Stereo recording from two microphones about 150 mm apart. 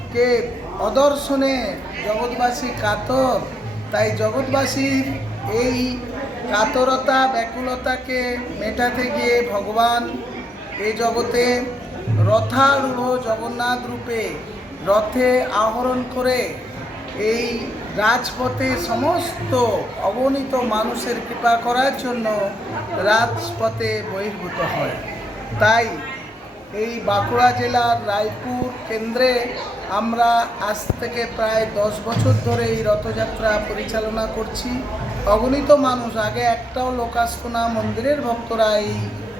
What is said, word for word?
কে অদর্শনে জগৎবাসী কাতর, তাই জগৎবাসীর এই কাতরতা ব্যাকুলতাকে মেটাতে গিয়ে ভগবান এই জগতে রথারূঢ় জগন্নাথ রূপে রথে আহরণ করে এই রাজপথে সমস্ত অগণিত মানুষের কৃপা করার জন্য রাজপথে বহির্ভূত হয়। তাই এই বাঁকুড়া জেলার রায়পুর কেন্দ্রে আমরা আজ থেকে প্রায় দশ বছর ধরে এই রথযাত্রা পরিচালনা করছি। অগণিত মানুষ, আগে একটাও লোক আসতো না, মন্দিরের ভক্তরা এই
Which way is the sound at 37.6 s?
Centre (ahead or behind).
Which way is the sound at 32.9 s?
5° right (ahead or behind).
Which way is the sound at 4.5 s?
30° left (ahead or behind).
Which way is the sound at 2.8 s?
5° right (ahead or behind).